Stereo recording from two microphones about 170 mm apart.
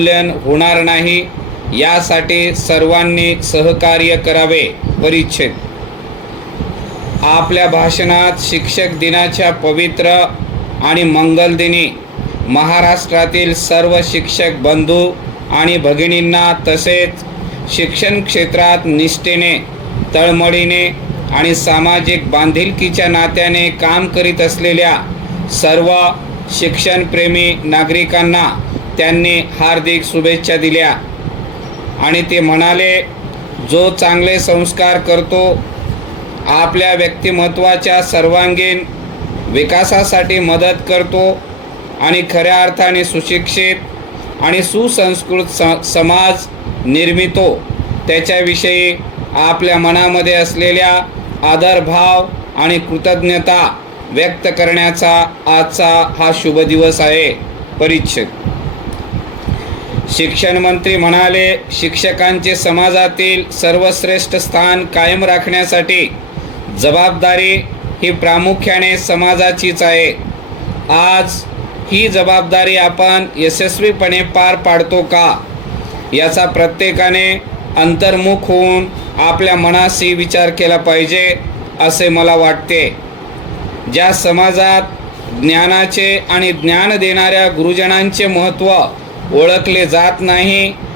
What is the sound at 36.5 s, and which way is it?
Speech, 50° left (ahead or behind).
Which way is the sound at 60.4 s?
55° left (ahead or behind).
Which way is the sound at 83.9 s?
55° left (ahead or behind).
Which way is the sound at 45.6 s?
55° left (ahead or behind).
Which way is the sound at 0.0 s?
50° left (ahead or behind).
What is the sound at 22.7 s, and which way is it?
Speech, 55° left (ahead or behind).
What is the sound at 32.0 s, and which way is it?
Speech, 50° left (ahead or behind).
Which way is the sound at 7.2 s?
50° left (ahead or behind).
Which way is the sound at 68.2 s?
55° left (ahead or behind).